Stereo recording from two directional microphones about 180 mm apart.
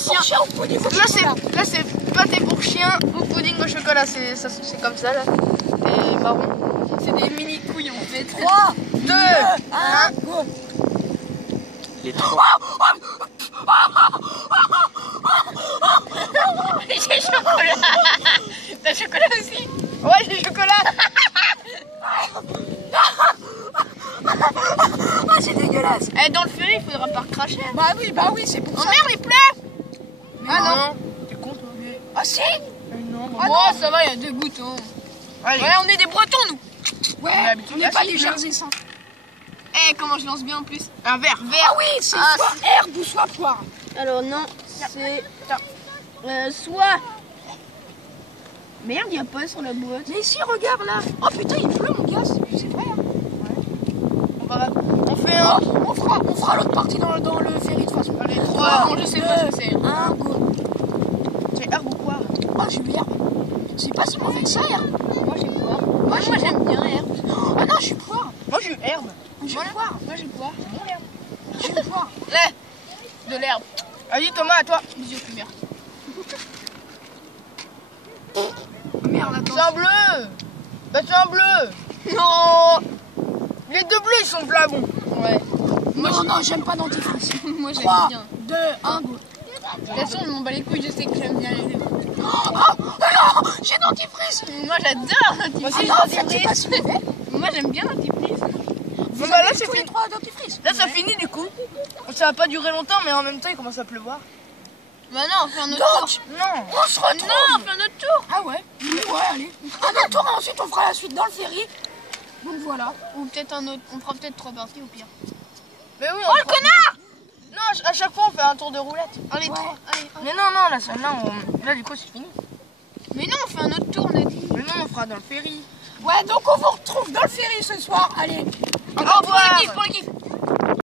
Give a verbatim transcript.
Chien au pudding au là chocolat. Là c'est pâté pour chien ou pudding au chocolat, c'est comme ça là. C'est marron. C'est des mini couilles en fait. trois, deux, un, go. Les trois. J'ai chocolat. T'as chocolat aussi? Ouais, j'ai chocolat. Ah, c'est dégueulasse. Eh, dans le feu, il faudra pas recracher. Bah oui, bah oui, c'est pour oh, ça. Oh merde, il pleut. Mais ah non, non. T'es con toi? Ah si. Non, ah, oh non. Ça va, il y a deux gouttes. Hein. Allez. Ouais, on est des Bretons nous. Ouais, on n'est pas des Jersey. Eh, comment je lance bien en plus? Un verre. Verre. Ah oui, c'est ah, soit herbe ou soit poire. Alors non, c'est euh, soit... Merde, il n'y a pas sur la boîte. Mais si, regarde là. Oh putain, il pleut mon gars, c'est vrai hein. Ouais. On va... On fait un... Oh, on fera, on fera l'autre partie dans, dans le ferry de toute façon. Allez, trois, bon, je sais deux, pas ce que c'est. Un, go. C'est herbe ou poire? Oh, j'ai eu herbe. C'est pas si mauvais que ça, herbe. Moi j'ai poire. Moi, moi j'aime bien herbe. Ah non, je suis poire. Moi j'ai herbe. J'ai poire. Moi j'ai poire. Mon herbe. J'ai poire. Là, de l'herbe. Vas-y Thomas, à toi. Bisous, plus merde. Merde, attends. C'est un bleu. Bah c'est un bleu. Non. Les deux bleus ils sont bleus bon. Ouais. Moi, non, non, j'aime pas dentifrice. Moi j'aime bien. deux, un, go. De toute façon, on m'en bat les couilles, je sais que j'aime bien les deux. Oh, oh non, j'ai dentifrice. Moi j'adore dentifrice. Moi, dentifrice. Moi j'aime bien dentifrice. Bon, bah, là c'est fini. Là ça ouais. finit du coup. Ça va pas durer longtemps, mais en même temps il commence à pleuvoir. Bah non, on fait un autre Donc, tour. Non, on se retrouve. Non, on fait un autre tour. Ah ouais. Ouais, allez. Un autre tour et ensuite on fera la suite dans le ferry. Donc voilà. Ou peut-être un autre. On fera peut-être trois parties au pire. Mais oui. Oh le prend... connard. Non, à chaque fois on fait un tour de roulette. Allez, ouais. trois. Allez, allez. Mais non, non, là, ça, là, on... là du coup c'est fini. Mais non, on fait un autre tour, on a dit. Mais non, on fera dans le ferry. Ouais, donc on vous retrouve dans le ferry ce soir. Allez. Au revoir. Pour le kiff, pour le kiff.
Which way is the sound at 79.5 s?
20° left (ahead or behind).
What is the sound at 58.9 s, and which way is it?
Speech, 10° right (ahead or behind).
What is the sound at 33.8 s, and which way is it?
Speech, 5° right (ahead or behind).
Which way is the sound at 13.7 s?
20° right (ahead or behind).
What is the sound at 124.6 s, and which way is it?
Speech, 10° left (ahead or behind).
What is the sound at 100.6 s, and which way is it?
Speech, 10° left (ahead or behind).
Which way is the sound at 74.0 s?
10° left (ahead or behind).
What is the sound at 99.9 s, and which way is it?
Speech, 15° right (ahead or behind).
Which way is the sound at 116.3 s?
5° right (ahead or behind).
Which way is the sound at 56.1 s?
20° right (ahead or behind).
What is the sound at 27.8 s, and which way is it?
Speech, 15° right (ahead or behind).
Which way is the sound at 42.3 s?
30° right (ahead or behind).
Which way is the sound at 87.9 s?
15° right (ahead or behind).